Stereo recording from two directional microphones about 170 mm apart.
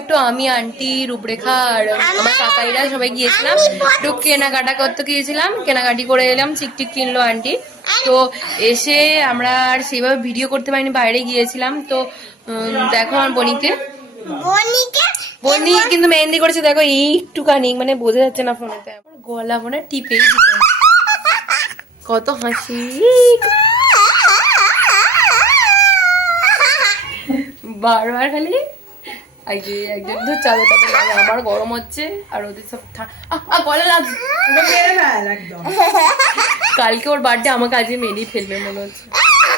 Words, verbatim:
একটু আমি আন্টি রূপরেখা আর আমার কাকাইরা সবাই গিয়েছিলাম, একটু কেনাকাটা করতে গিয়েছিলাম, কেনাকাটি করে এলাম, চিকটিক কিনলো আন্টি। তো এসে আমরা আর সেভাবে ভিডিও করতে পারিনি, বাইরে গিয়েছিলাম। তো দেখো আমার বনিকে, বনি কিন্তু মেহেন্দি করেছে দেখো একটুখানি, মানে বোঝা যাচ্ছে না ফোনেতে, গলা মনে টিপেই দিল, কত হাসি। বারবার খালি আগে একজন তো চাবে তাতে আমার গরম হচ্ছে আর ওদের সব গলা লাগছে। কালকে ওর বার্থডে, আমাকে আজকে মেরেই ফেলবে মনে হচ্ছে।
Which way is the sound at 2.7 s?
Centre (ahead or behind).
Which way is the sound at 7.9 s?
25° left (ahead or behind).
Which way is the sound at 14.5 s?
20° left (ahead or behind).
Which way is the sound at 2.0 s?
20° left (ahead or behind).